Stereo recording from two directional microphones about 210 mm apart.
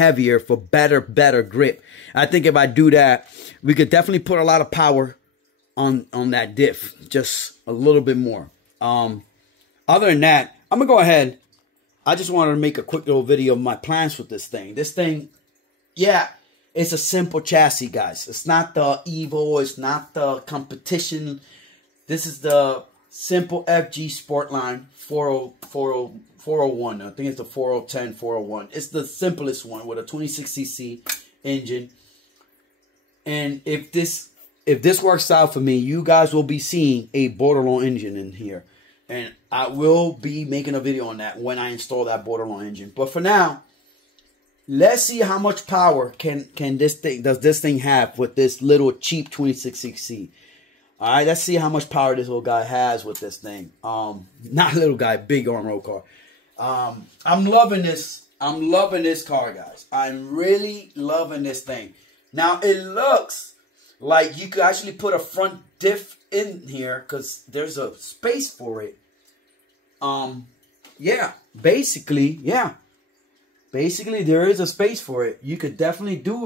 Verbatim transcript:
heavier for better, better grip. I think if I do that, we could definitely put a lot of power on, on that diff, just a little bit more. Um, other than that, I'm going to go ahead. I just wanted to make a quick little video of my plans with this thing. This thing, yeah, it's a simple chassis, guys. It's not the Evo. It's not the competition. This is the simple F G Sportline four oh one. I think it's the four oh ten, four oh one. It's the simplest one with a twenty-six C C engine. And if this if this works out for me, you guys will be seeing a Bordelon engine in here. And I will be making a video on that when I install that Bordelon engine. But for now, let's see how much power can can this thing does this thing have with this little cheap twenty-six C C. All right, let's see how much power this little guy has with this thing. Um, not little guy, big on road car. Um, I'm loving this. I'm loving this car, guys. I'm really loving this thing. Now it looks like you could actually put a front diff in here because there's a space for it. Um, yeah, basically, yeah. Basically, there is a space for it. You could definitely do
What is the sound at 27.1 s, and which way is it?
Speech, 25° left (ahead or behind).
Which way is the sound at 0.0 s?
65° left (ahead or behind).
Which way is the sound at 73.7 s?
35° left (ahead or behind).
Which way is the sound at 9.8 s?
50° left (ahead or behind).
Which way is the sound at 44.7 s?
20° left (ahead or behind).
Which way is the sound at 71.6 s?
45° left (ahead or behind).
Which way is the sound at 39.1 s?
25° left (ahead or behind).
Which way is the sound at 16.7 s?
30° left (ahead or behind).